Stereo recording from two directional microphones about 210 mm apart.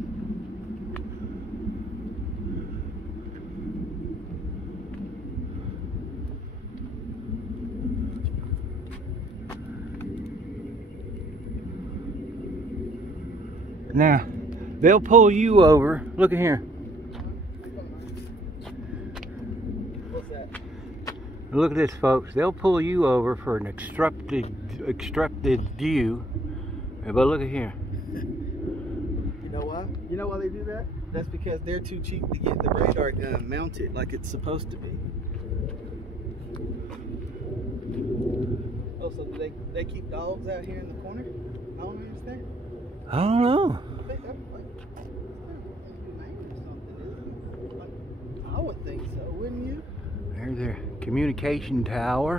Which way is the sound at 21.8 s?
15° right (ahead or behind).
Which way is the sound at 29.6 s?
20° left (ahead or behind).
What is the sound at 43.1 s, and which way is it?
Speech, 30° right (ahead or behind).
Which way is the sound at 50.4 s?
5° left (ahead or behind).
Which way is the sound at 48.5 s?
55° right (ahead or behind).